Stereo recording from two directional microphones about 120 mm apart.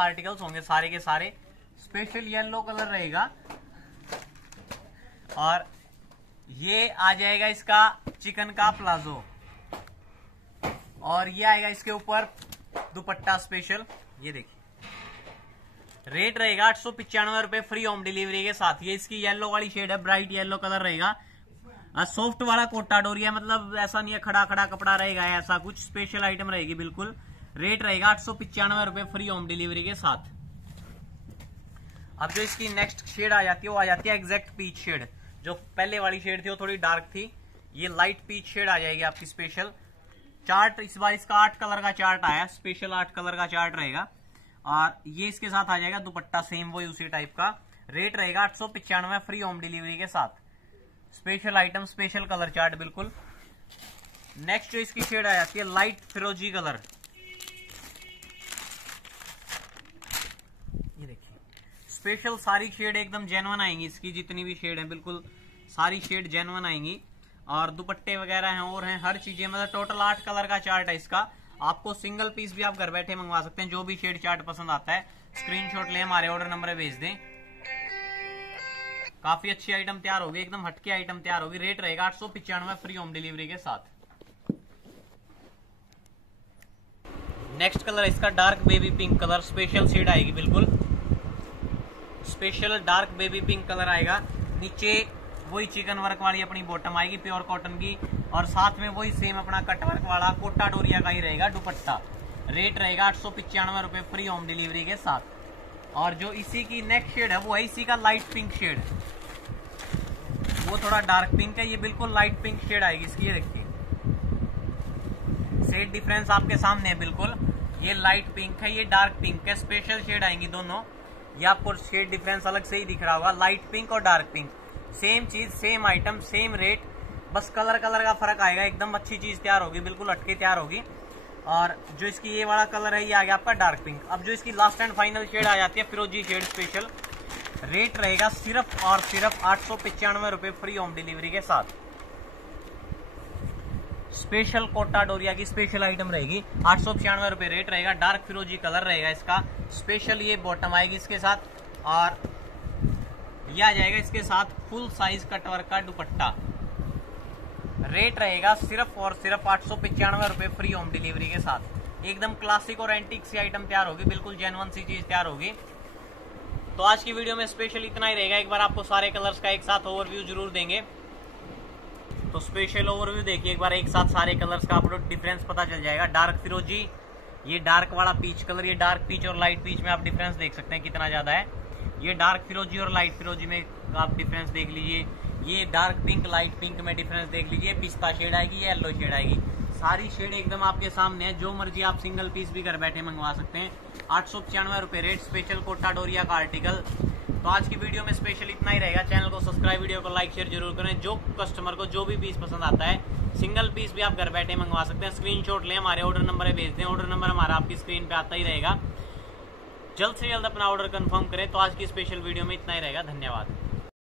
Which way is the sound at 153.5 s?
10° left (ahead or behind).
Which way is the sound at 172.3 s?
5° right (ahead or behind).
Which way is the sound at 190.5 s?
35° right (ahead or behind).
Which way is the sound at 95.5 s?
15° right (ahead or behind).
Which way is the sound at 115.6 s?
15° right (ahead or behind).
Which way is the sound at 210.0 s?
10° right (ahead or behind).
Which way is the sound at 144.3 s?
15° right (ahead or behind).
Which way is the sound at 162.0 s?
10° right (ahead or behind).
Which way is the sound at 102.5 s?
45° right (ahead or behind).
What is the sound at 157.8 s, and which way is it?
Speech, 15° right (ahead or behind).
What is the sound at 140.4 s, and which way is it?
Speech, 15° right (ahead or behind).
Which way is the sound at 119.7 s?
20° right (ahead or behind).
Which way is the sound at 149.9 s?
30° right (ahead or behind).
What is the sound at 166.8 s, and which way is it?
A man's voice, 5° right (ahead or behind).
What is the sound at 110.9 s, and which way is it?
Speech, 20° right (ahead or behind).